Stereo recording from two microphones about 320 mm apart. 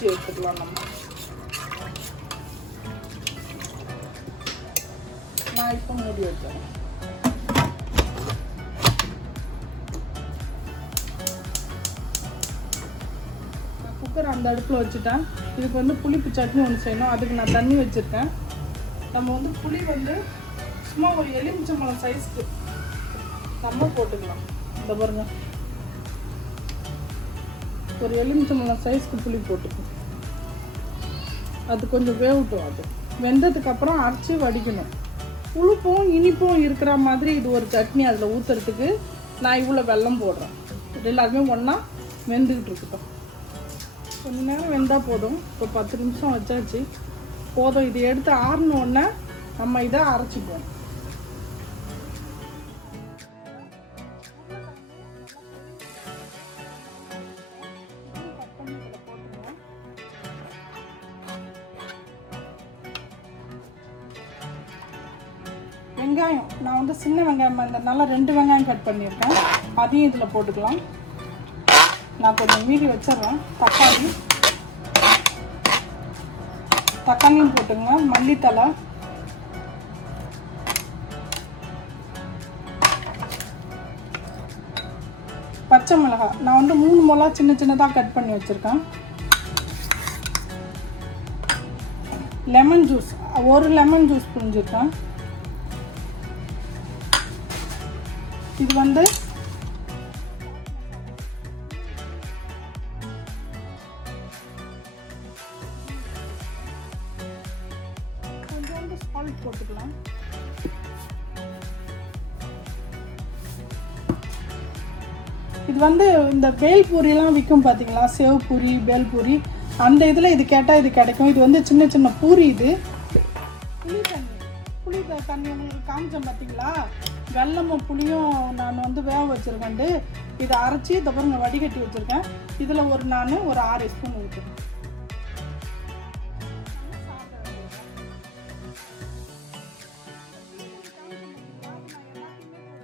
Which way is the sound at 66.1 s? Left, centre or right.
Centre.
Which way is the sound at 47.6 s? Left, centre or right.
Centre.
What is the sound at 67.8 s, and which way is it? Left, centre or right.
A woman's voice, centre.